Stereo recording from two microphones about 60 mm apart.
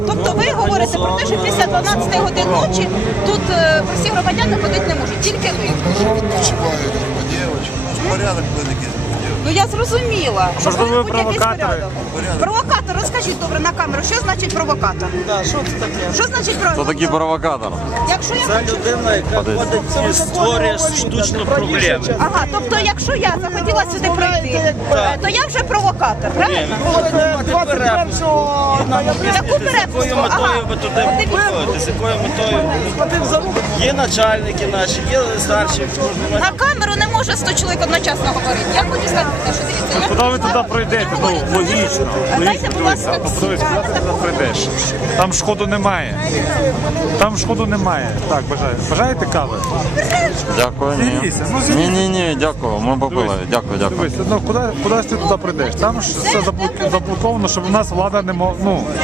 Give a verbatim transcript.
Тобто ви говорите про те, що після дванадцятої години ночі тут всі громадяни ходити не можуть, тільки ви. Порядок виникне. Ну я зрозуміла, що ви провокатори. Провокатор, розкажіть добре на камеру, що значить провокатор? Так, що це таке? Що значить провокатор? Що такий провокатор? Якщо я це людина, яка ходить і створює штучно проблеми. Ага, тобто якщо я захотіла сюди пройти, то я вже провокатор, правильно? Яку перепуску? Ага. Ви туди виходите, з якою метою? Є начальники наші, є старші. На камеру не може сто чоловік одночасно говорити. Я хочу сказати, що дивіться. Куди ви туди пройдете? Логічно. Дайте, будь ласка, куди пройдеш? Там ж ходу немає. Там ж ходу немає. Так, бажаю. Бажаєте кави? Дякую, ні. Ні, ні, ні, дякую. Ми попили. Дякую, дякую. Дивись, куди ти туди прийдеш? Там ж все заблоковано, щоб у нас влада не могла.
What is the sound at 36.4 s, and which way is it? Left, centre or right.
Speech, centre.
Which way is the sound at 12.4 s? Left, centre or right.
Right.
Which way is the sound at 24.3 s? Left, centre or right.
Right.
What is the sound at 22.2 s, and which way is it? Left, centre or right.
Speech, right.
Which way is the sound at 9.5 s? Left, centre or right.
Centre.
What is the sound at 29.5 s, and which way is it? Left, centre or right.
Speech, right.